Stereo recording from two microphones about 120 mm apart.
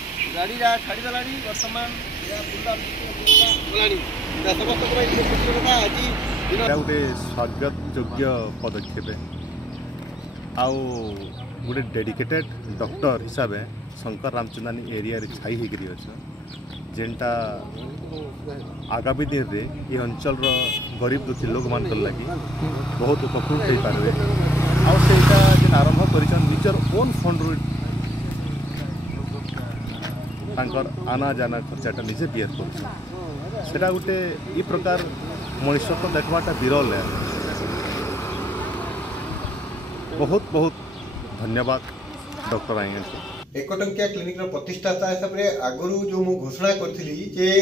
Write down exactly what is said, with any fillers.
गाड़ी छाड़ी देलानी वर्तमान गोटे स्वागत योग्य पदक्षेप आउ गोटे डेडिकेटेड डॉक्टर हिसाब से शंकर रामचंदानी एरिया रे छाई होकर अच्छे जेनटा आगामी दिन में ये अंचल गरीब दुखी लोक मान लगी बहुत उपकृत हो पारे आईटा जेन आरंभ कर निजर ओन फंड रू आना जाना खर्चाटा निजे बियर कर गोटे ये प्रकार मनुष्य तो देखवाटा विरल है। बहुत बहुत धन्यवाद डॉक्टर आज्ञा को एक टंकिया क्लिनिक प्रतिष्ठाता हिसाब से आगु जो मु घोषणा करी जे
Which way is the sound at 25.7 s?
30° left (ahead or behind).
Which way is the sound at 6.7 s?
25° left (ahead or behind).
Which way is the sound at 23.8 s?
20° left (ahead or behind).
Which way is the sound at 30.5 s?
35° left (ahead or behind).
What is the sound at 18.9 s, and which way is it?
Speech, 30° left (ahead or behind).